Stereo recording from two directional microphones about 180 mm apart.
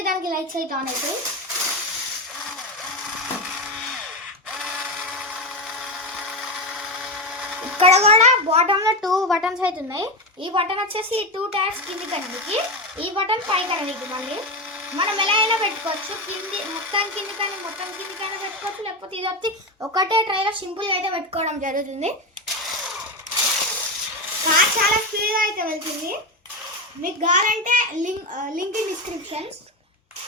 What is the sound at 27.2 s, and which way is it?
A child's voice, 45° right (ahead or behind).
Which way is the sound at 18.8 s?
30° right (ahead or behind).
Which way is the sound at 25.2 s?
55° right (ahead or behind).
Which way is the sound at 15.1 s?
30° right (ahead or behind).